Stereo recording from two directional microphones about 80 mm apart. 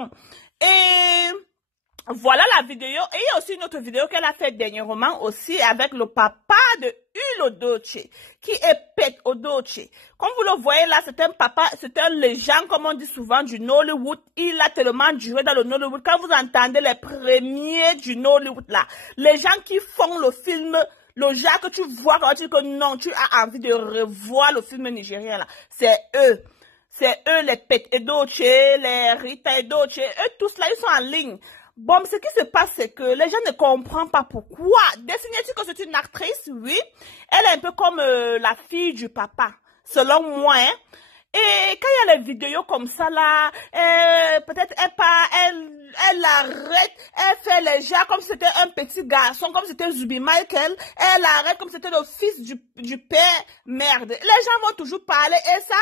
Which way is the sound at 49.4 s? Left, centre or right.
Left.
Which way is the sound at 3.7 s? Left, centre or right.
Left.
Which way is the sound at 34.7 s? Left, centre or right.
Left.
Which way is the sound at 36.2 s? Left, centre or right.
Left.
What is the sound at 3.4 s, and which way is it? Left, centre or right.
A woman's voice, centre.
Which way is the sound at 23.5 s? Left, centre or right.
Left.